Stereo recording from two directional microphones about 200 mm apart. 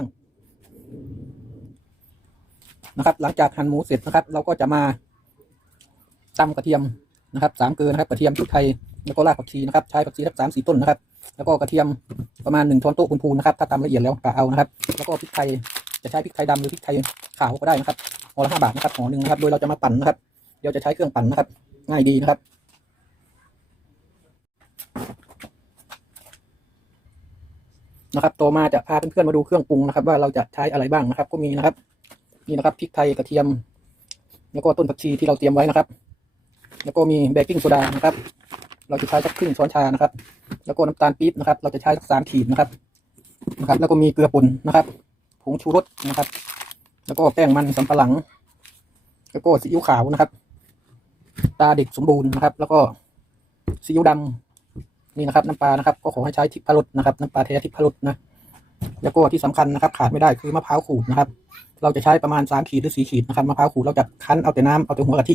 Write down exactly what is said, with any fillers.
นะครับหลังจากหั่นหมูเสร็จนะครับเราก็จะมาตำกระเทียมนะครับสามเกลือนะครับกระเทียมพริกไทยแล้วก็รากผักชีนะครับใช้ผักชีสักสามสี่ต้นนะครับแล้วก็กระเทียมประมาณหนึ่งช้อนโต๊ะพูนๆนะครับถ้าตำละเอียดแล้วกะเอานะครับแล้วก็พริกไทยจะใช้พริกไทยดำหรือพริกไทยขาวก็ได้นะครับห่อละห้าบาทนะครับห่อหนึ่งนะครับโดยเราจะมาปั่นนะครับเดี๋ยวจะใช้เครื่องปั่นนะครับง่ายดีนะครับนะครับต่อมาจะพาเพื่อนๆมาดูเครื่องปรุงนะครับว่าเราจะใช้อะไรบ้างนะครับก็มีนะครับนี่นะครับพริกไทยกระเทียมแล้วก็ต้นผักชีที่เราเตรียมไว้นะครับแล้วก็มีเบกกิ้งโซดานะครับเราจะใช้สักครึ่งช้อนชานะครับแล้วก็น้ำตาลปี๊บนะครับเราจะใช้สักสามขีดนะครับนะครับแล้วก็มีเกลือป่นนะครับผงชูรสนะครับแล้วก็แป้งมันสำปะหลังแล้วก็ซีอิ๊วขาวนะครับตาเด็กสมบูรณ์นะครับแล้วก็ซีอิ๊วดำนี่นะครับน้ำปลานะครับก็ขอให้ใช้ทิพรสนะครับน้ำปลาแท้ทิพรสนะแล้วก็ที่สำคัญนะครับขาดไม่ได้คือมะพร้าวขูดนะครับเราจะใช้ประมาณสามขีดหรือสี่ขีดนะครับมะพร้าวขูดเราจะคั้นเอาแต่น้ำเอาแต่หัวกะทิ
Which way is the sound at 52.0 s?
10° right (ahead or behind).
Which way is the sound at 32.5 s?
Centre (ahead or behind).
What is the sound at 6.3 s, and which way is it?
Speech, 20° right (ahead or behind).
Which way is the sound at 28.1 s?
10° right (ahead or behind).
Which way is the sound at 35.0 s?
5° right (ahead or behind).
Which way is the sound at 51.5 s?
20° right (ahead or behind).